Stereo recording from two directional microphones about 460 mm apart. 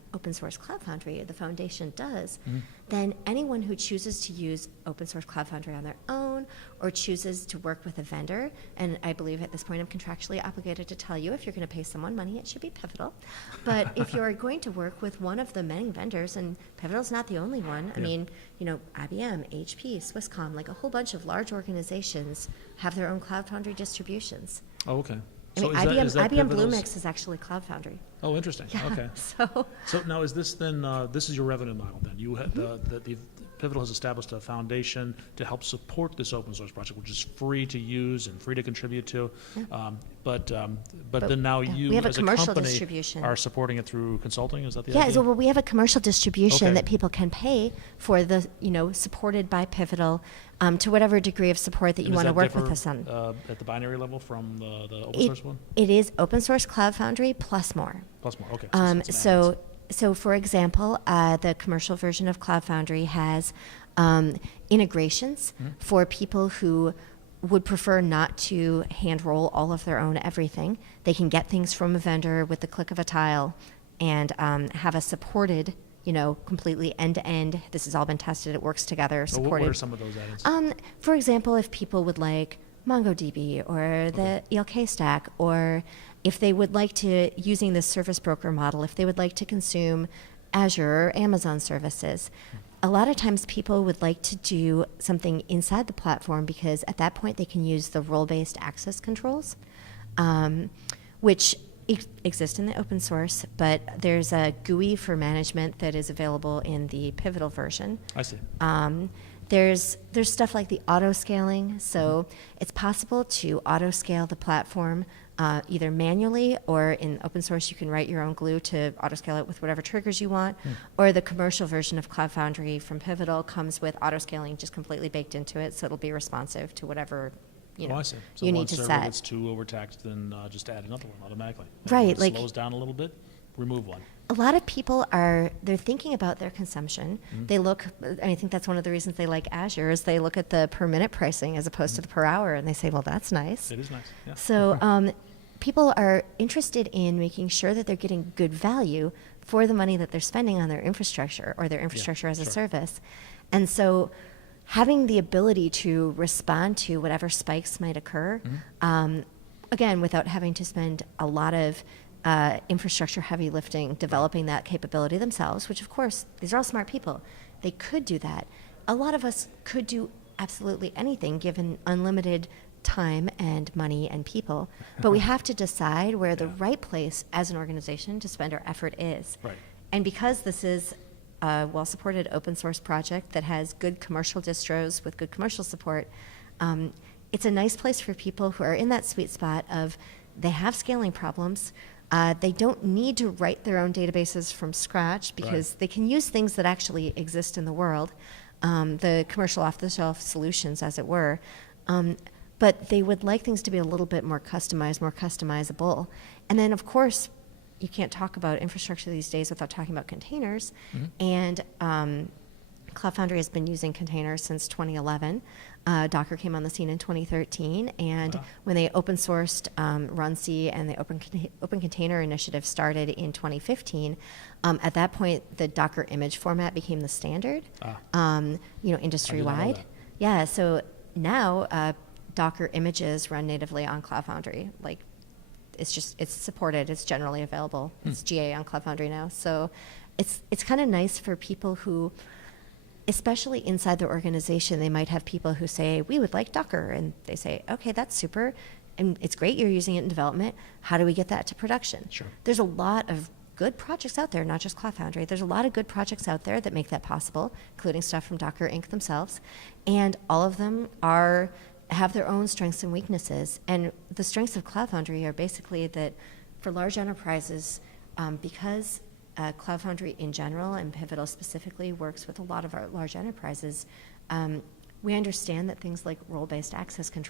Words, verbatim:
Open Source Cloud Foundry, the foundation does, mm-hmm. then anyone who chooses to use Open Source Cloud Foundry on their own or chooses to work with a vendor, and I believe at this point I'm contractually obligated to tell you if you're going to pay someone money, it should be Pivotal. But if you're going to work with one of the many vendors, and Pivotal's not the only one, I yeah. mean, you know, I B M, H P, Swisscom, like a whole bunch of large organizations have their own Cloud Foundry distributions. Oh, okay. I so mean, I B M, that, I B M Bluemix is actually Cloud Foundry. Oh, interesting. Yeah, okay. So, so now is this then? Uh, this is your revenue model then? You had mm-hmm. the, the, the Pivotal has established a foundation to help support this open source project, which is free to use and free to contribute to. Yeah. Um, but um, but, but then now yeah. you as a, a company are supporting it through consulting. Is that the yeah, idea? Yeah. So well, we have a commercial distribution okay. that people can pay for the you know supported by Pivotal. Um, to whatever degree of support that you want to work differ, with us on. Uh, at the binary level from the, the open it, source one? It is Open Source Cloud Foundry plus more. Plus more, okay. Um, so, so, so, for example, uh, the commercial version of Cloud Foundry has um, integrations mm-hmm. for people who would prefer not to hand roll all of their own everything. They can get things from a vendor with the click of a tile and um, have a supported you know, completely end-to-end. This has all been tested. It works together, supported. Well, what are some of those add-ins? Um, for example, if people would like MongoDB or the okay. E L K stack, or if they would like to, using this service broker model, if they would like to consume Azure or Amazon services, a lot of times people would like to do something inside the platform because at that point they can use the role-based access controls, um, which exist in the open source, but there's a G U I for management that is available in the Pivotal version. I see. Um, there's there's stuff like the auto scaling, so mm-hmm. it's possible to auto scale the platform uh, either manually or in open source you can write your own glue to auto scale it with whatever triggers you want, mm. or the commercial version of Cloud Foundry from Pivotal comes with auto scaling just completely baked into it, so it'll be responsive to whatever You know, oh, I see. So you need to set. One server gets too overtaxed, then uh, just add another one automatically. And right, like slows down a little bit, remove one. A lot of people are they're thinking about their consumption. Mm-hmm. They look, and I think that's one of the reasons they like Azure is they look at the per minute pricing as opposed mm-hmm. to the per hour, and they say, well, that's nice. It is nice. Yeah. So um, people are interested in making sure that they're getting good value for the money that they're spending on their infrastructure or their infrastructure yeah, as sure. a service, and so. Having the ability to respond to whatever spikes might occur, mm-hmm. um, again, without having to spend a lot of uh, infrastructure heavy lifting, developing that capability themselves, which of course, these are all smart people. They could do that. A lot of us could do absolutely anything given unlimited time and money and people, but we have to decide where the right place as an organization to spend our effort is. Right. And because this is a well-supported open source project that has good commercial distros with good commercial support, um, it's a nice place for people who are in that sweet spot of they have scaling problems. Uh, they don't need to write their own databases from scratch because right. they can use things that actually exist in the world, um, the commercial off-the-shelf solutions, as it were. Um, but they would like things to be a little bit more customized, more customizable. And then, of course, you can't talk about infrastructure these days without talking about containers. Mm-hmm. And um, Cloud Foundry has been using containers since twenty eleven. Uh, Docker came on the scene in twenty thirteen, and wow. when they open sourced um, Runc and the Open Con- Open Container Initiative started in twenty fifteen, um, at that point the Docker image format became the standard, ah. um, you know, industry-wide. Know yeah, so now uh, Docker images run natively on Cloud Foundry. Like, it's just it's supported. It's generally available. Hmm. It's G A on Cloud Foundry now. So it's it's kind of nice for people who, especially inside their organization, they might have people who say, we would like Docker. And they say, okay, that's super. And it's great you're using it in development. How do we get that to production? Sure. There's a lot of good projects out there, not just Cloud Foundry. There's a lot of good projects out there that make that possible, including stuff from Docker Incorporated themselves. And all of them are have their own strengths and weaknesses. And the strengths of Cloud Foundry are basically that for large enterprises, um, because uh, Cloud Foundry in general and Pivotal specifically works with a lot of our large enterprises, um, we understand that things like role-based access control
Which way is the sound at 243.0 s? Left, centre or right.
Right.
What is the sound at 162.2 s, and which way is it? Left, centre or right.
A woman's voice, right.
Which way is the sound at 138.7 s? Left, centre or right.
Right.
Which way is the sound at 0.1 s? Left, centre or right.
Right.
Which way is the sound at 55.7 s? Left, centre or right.
Right.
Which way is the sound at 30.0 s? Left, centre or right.
Left.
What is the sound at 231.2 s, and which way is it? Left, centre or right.
Speech, right.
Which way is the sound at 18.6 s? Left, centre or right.
Right.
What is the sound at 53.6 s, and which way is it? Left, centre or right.
Speech, left.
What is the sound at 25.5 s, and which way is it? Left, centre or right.
A woman's voice, right.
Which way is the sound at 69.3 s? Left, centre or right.
Right.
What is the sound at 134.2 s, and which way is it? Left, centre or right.
A woman's voice, right.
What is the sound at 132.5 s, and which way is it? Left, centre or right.
Speech, left.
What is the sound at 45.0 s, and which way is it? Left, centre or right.
Speech, right.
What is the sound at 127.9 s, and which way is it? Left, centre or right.
Speech, left.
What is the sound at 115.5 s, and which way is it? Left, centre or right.
Speech, right.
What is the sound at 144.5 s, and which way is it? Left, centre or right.
Speech, right.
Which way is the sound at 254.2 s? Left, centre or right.
Right.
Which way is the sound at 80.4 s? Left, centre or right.
Right.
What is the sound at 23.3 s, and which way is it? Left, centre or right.
A woman's voice, right.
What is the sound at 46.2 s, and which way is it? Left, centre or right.
Speech, right.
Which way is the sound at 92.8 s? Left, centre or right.
Right.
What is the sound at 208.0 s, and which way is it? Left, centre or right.
A woman's voice, right.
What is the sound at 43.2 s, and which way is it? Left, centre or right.
Speech, left.